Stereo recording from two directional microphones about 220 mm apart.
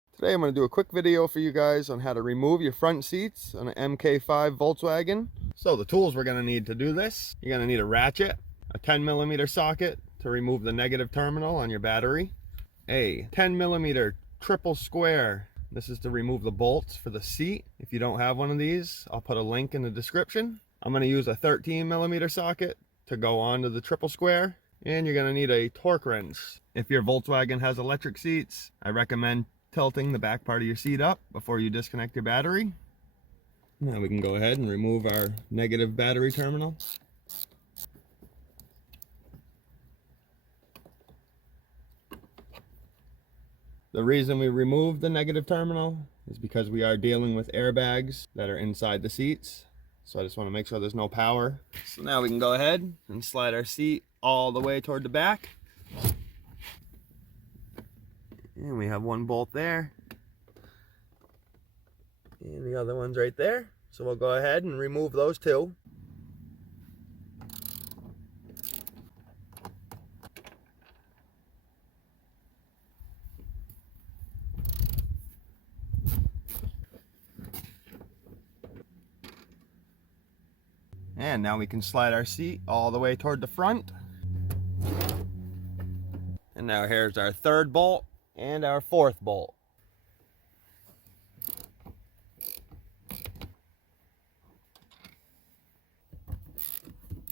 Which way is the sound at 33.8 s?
50° left (ahead or behind).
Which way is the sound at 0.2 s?
Centre (ahead or behind).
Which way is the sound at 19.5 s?
40° left (ahead or behind).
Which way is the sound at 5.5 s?
40° left (ahead or behind).